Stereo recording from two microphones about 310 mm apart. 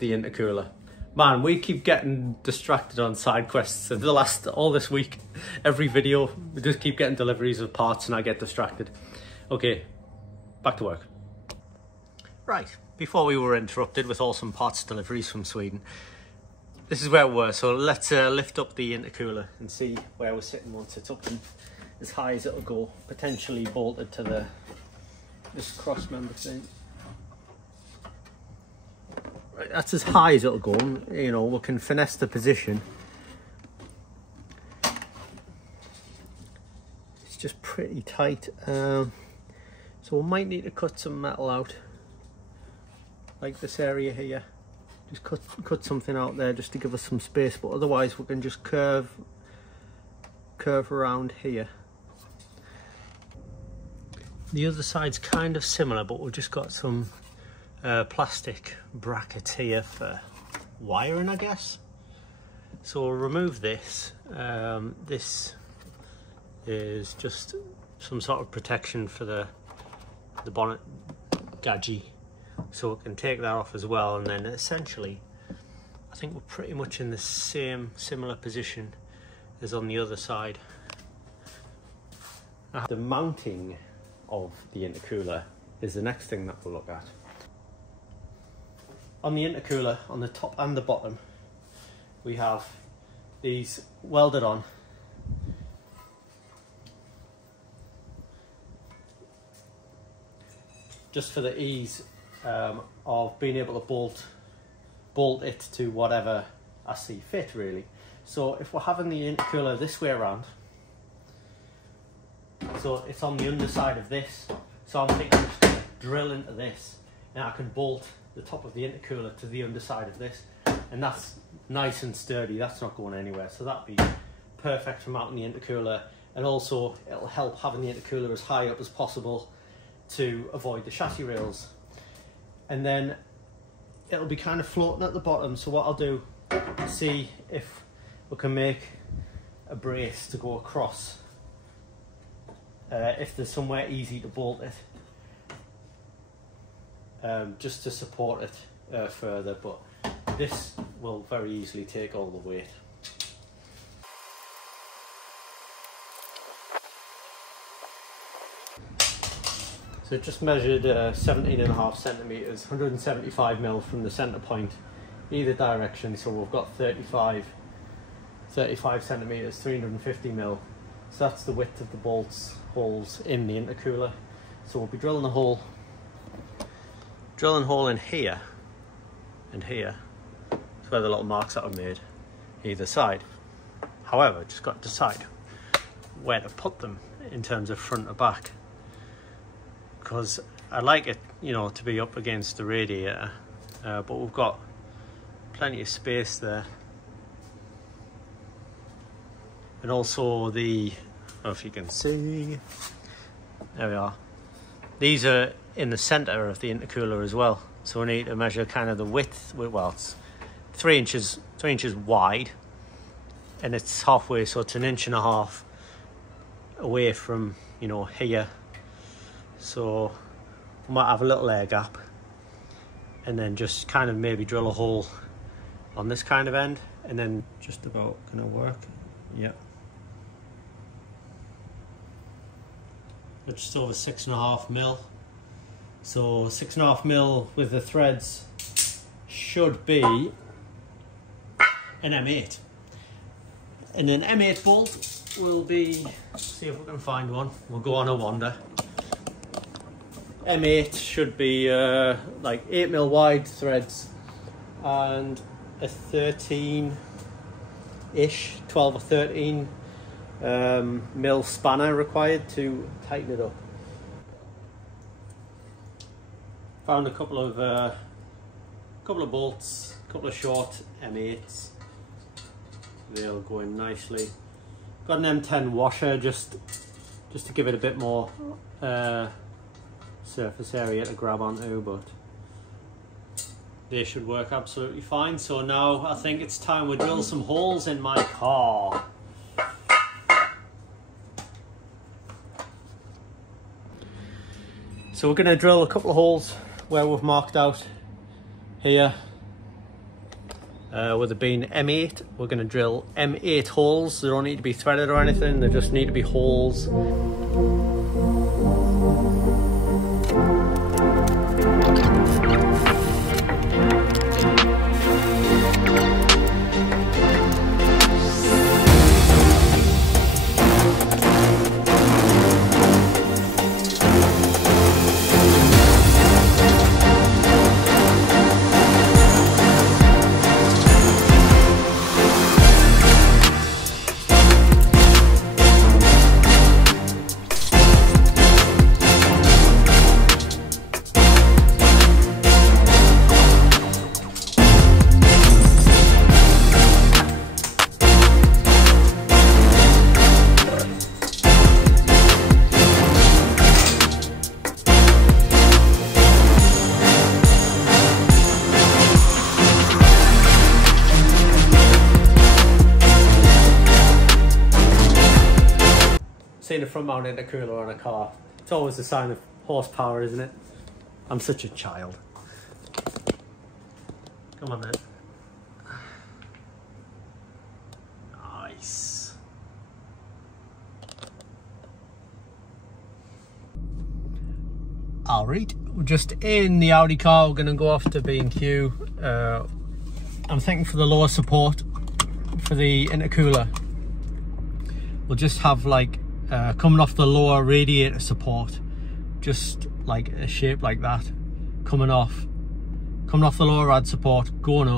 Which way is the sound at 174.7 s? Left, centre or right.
Left.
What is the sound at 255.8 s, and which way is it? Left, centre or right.
Speech, left.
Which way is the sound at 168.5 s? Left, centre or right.
Centre.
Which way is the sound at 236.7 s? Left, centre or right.
Left.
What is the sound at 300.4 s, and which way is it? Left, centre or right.
Speech, centre.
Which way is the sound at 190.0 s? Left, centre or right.
Centre.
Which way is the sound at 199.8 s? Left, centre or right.
Centre.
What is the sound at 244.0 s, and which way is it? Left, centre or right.
Speech, left.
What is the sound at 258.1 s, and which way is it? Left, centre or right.
Speech, left.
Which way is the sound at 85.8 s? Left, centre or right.
Centre.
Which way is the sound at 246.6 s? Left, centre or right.
Centre.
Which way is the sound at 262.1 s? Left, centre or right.
Centre.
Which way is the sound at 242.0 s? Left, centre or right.
Left.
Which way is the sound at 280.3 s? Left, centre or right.
Centre.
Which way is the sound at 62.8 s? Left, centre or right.
Centre.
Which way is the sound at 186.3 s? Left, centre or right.
Centre.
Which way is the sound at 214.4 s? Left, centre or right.
Centre.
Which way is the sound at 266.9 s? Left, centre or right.
Centre.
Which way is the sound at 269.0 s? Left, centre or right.
Centre.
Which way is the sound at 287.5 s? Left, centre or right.
Centre.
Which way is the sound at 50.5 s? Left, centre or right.
Centre.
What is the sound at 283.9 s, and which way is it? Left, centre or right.
Speech, centre.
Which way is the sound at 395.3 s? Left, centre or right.
Centre.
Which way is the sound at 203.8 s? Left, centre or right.
Centre.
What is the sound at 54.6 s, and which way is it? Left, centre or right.
Speech, centre.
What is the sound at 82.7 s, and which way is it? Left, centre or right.
Speech, centre.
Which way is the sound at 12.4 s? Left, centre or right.
Centre.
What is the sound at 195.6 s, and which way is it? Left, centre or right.
Speech, centre.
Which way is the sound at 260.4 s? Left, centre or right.
Centre.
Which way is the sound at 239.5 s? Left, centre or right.
Left.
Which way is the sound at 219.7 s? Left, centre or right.
Centre.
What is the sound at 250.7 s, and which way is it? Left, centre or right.
Speech, centre.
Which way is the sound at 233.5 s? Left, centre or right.
Left.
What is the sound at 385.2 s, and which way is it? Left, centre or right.
Speech, centre.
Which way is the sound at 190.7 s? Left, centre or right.
Centre.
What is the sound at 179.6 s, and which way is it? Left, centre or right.
Speech, centre.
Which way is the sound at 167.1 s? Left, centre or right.
Centre.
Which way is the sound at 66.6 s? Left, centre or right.
Centre.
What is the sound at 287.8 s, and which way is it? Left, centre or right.
Speech, centre.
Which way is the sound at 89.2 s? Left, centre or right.
Centre.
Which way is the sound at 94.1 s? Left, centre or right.
Centre.